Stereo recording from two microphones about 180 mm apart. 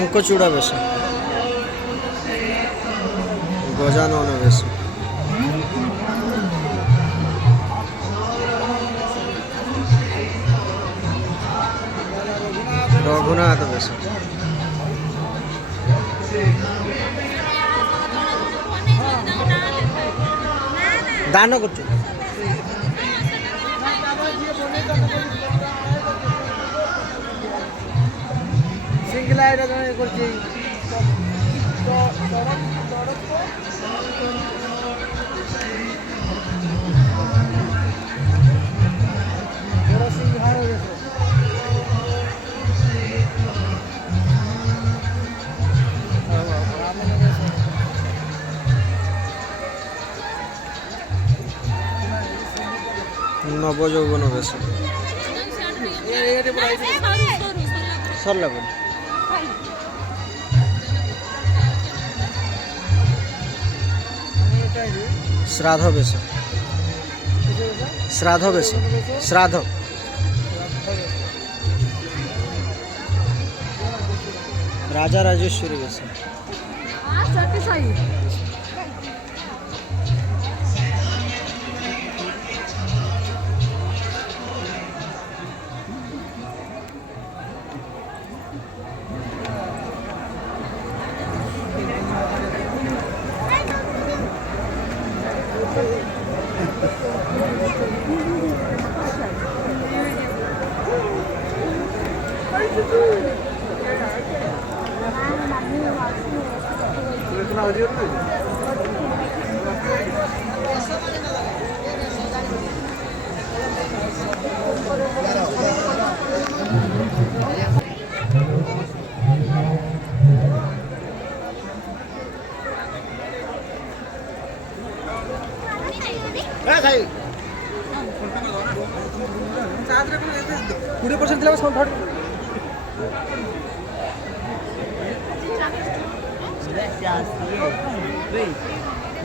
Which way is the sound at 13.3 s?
5° left (ahead or behind).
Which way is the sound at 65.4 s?
30° left (ahead or behind).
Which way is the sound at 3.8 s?
35° left (ahead or behind).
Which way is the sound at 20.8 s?
70° left (ahead or behind).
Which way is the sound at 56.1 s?
45° left (ahead or behind).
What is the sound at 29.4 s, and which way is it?
Speech, 65° left (ahead or behind).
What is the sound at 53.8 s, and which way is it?
Speech, 40° left (ahead or behind).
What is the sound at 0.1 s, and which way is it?
Speech, 45° left (ahead or behind).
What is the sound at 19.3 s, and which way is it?
Music, 90° left.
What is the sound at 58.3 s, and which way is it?
Speech, centre (ahead or behind).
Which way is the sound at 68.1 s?
25° left (ahead or behind).